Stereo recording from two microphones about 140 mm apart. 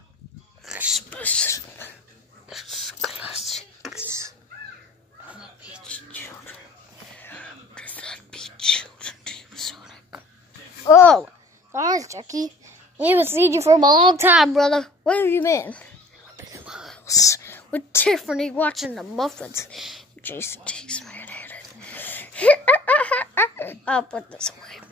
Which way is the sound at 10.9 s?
25° left (ahead or behind).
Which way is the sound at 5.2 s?
10° right (ahead or behind).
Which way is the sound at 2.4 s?
Centre (ahead or behind).